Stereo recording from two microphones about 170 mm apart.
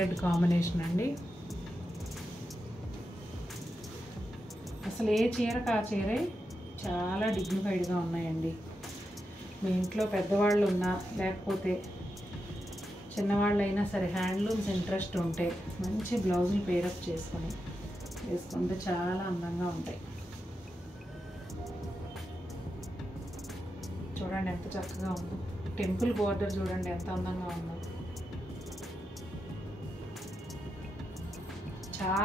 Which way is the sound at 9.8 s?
Centre (ahead or behind).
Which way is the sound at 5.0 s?
Centre (ahead or behind).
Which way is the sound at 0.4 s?
15° left (ahead or behind).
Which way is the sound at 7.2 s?
Centre (ahead or behind).